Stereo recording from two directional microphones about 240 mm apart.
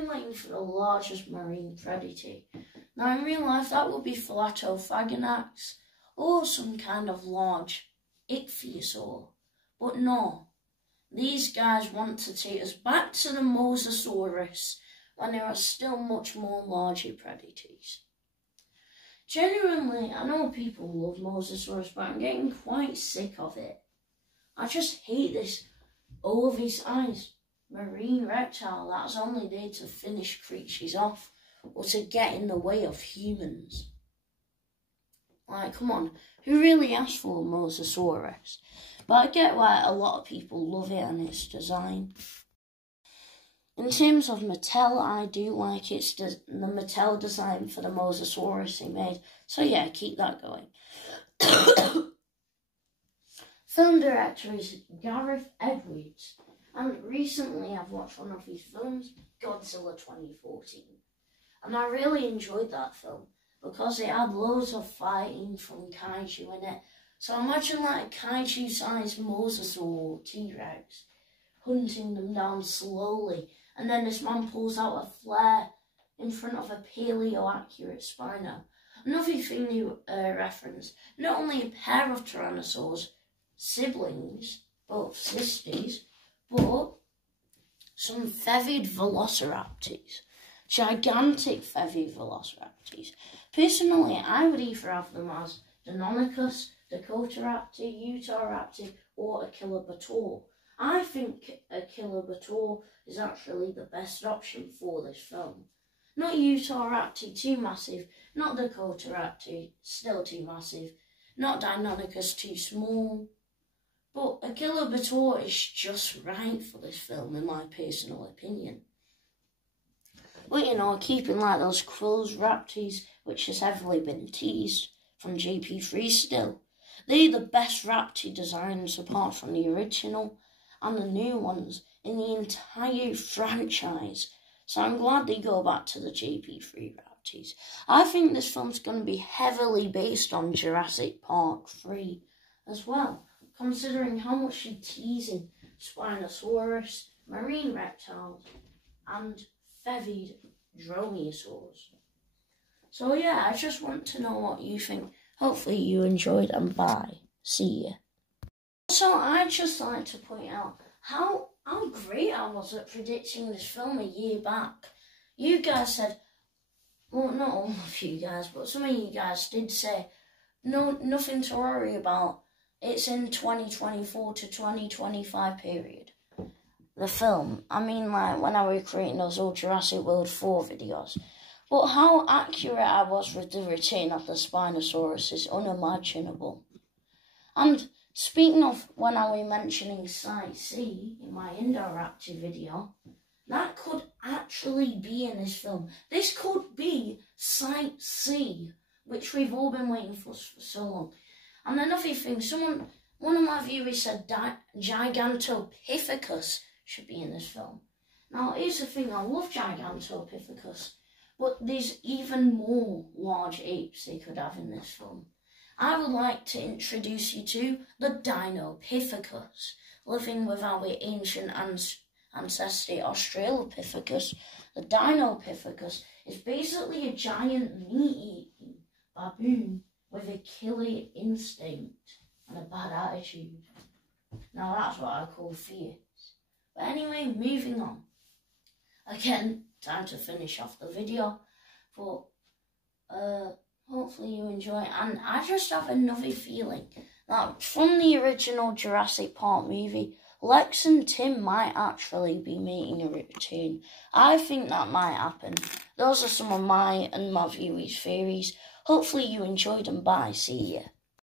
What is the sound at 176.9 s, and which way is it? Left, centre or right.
A woman's voice, centre.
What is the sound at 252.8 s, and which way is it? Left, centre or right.
Speech, left.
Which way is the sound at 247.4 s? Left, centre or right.
Left.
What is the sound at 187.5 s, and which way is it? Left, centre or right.
A woman's voice, left.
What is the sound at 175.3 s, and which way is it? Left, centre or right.
Speech, left.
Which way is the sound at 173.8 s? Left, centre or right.
Left.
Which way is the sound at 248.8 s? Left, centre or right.
Centre.